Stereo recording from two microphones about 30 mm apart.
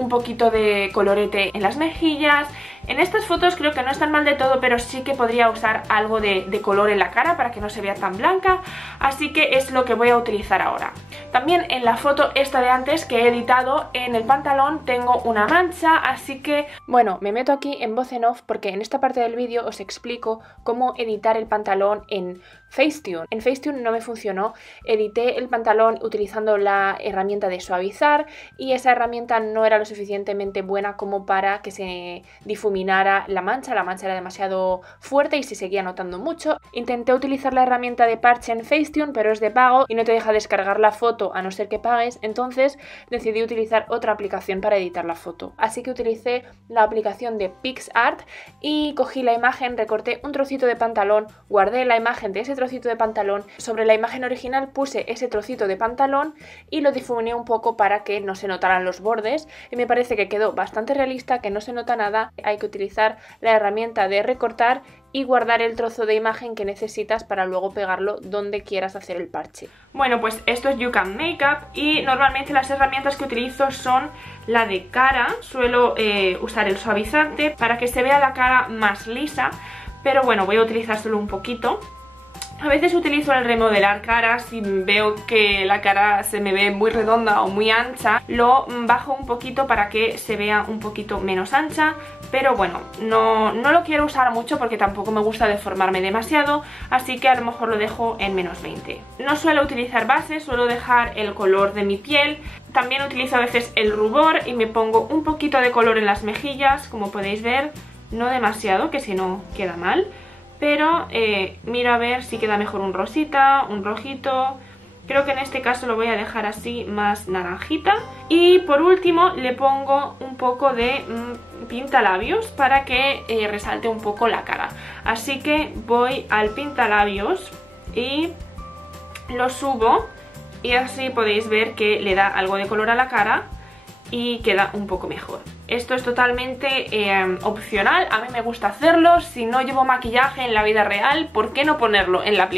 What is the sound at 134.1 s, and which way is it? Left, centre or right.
Speech, centre.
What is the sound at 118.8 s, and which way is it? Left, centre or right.
A woman's voice, centre.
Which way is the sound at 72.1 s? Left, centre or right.
Centre.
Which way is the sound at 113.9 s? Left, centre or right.
Left.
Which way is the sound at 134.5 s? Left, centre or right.
Centre.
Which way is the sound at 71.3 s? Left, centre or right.
Centre.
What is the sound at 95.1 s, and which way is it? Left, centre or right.
A woman's voice, centre.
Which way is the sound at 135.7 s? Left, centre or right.
Left.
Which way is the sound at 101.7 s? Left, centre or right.
Centre.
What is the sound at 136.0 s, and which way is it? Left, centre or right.
A woman's voice, centre.